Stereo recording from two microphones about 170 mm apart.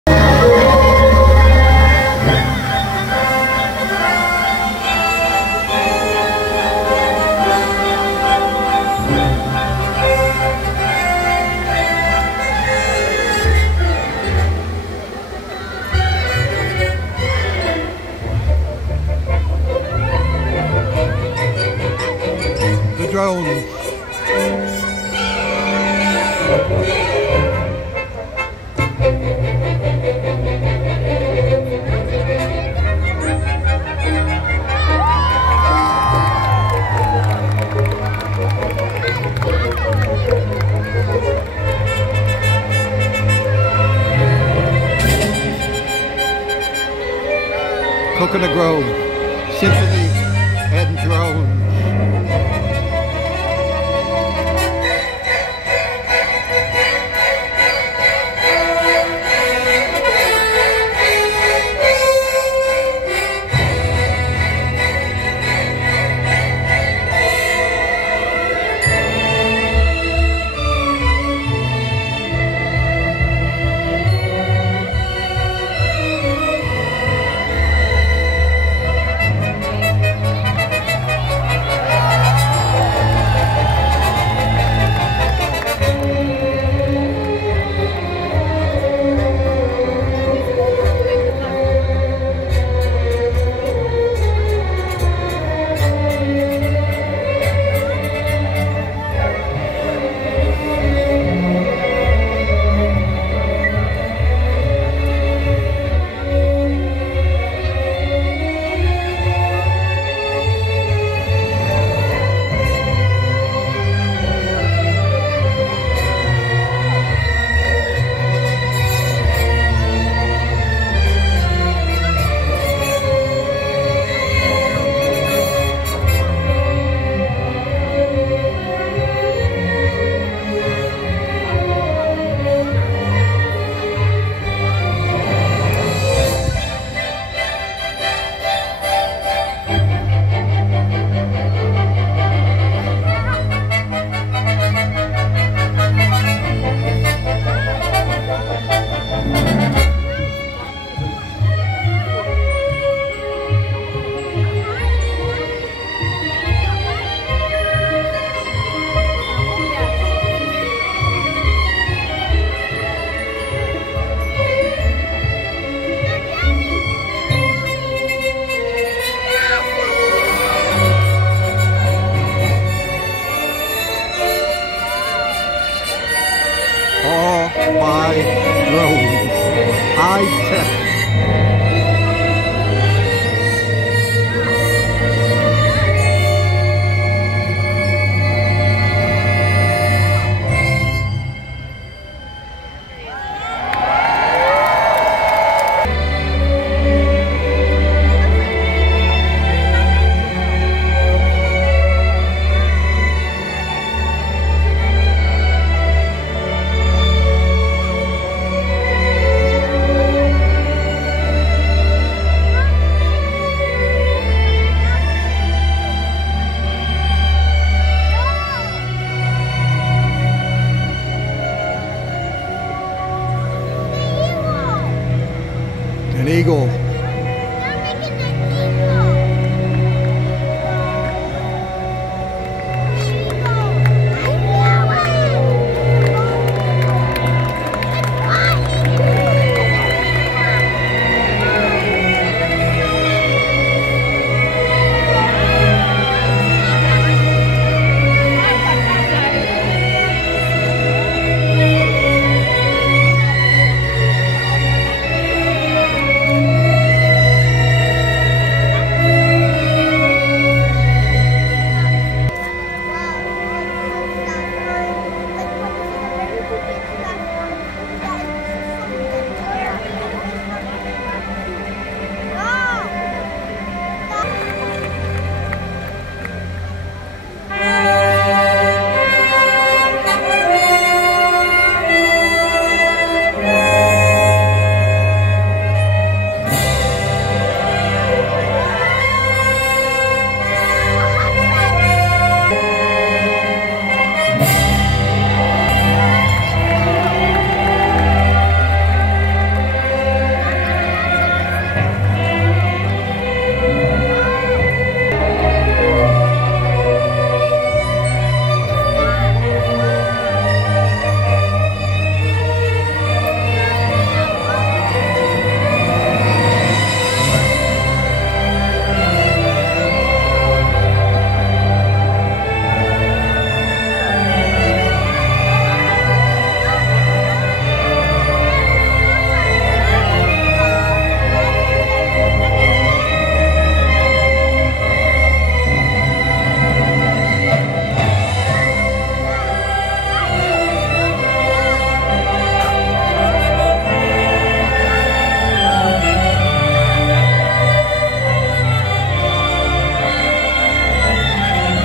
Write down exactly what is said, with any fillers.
Drones. Coconut Grove Symphony and Drones. My drones, high tech. An eagle.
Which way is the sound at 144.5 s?
30° left (ahead or behind).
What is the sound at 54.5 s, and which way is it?
Music, 40° left (ahead or behind).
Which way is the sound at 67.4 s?
35° left (ahead or behind).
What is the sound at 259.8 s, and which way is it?
Music, 50° left (ahead or behind).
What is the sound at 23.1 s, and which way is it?
Music, centre (ahead or behind).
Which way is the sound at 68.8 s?
35° left (ahead or behind).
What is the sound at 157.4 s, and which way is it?
Music, 30° left (ahead or behind).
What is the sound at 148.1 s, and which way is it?
Music, 30° left (ahead or behind).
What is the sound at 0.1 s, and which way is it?
Music, 20° left (ahead or behind).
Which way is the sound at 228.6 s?
30° left (ahead or behind).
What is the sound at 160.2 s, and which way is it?
Music, 30° left (ahead or behind).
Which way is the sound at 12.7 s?
85° left.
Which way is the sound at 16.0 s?
70° left (ahead or behind).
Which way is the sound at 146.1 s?
55° left (ahead or behind).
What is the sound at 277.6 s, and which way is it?
Music, 35° left (ahead or behind).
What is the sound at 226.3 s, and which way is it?
Vehicle, centre (ahead or behind).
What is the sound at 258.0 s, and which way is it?
Music, 65° left (ahead or behind).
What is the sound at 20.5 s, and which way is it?
Music, 45° left (ahead or behind).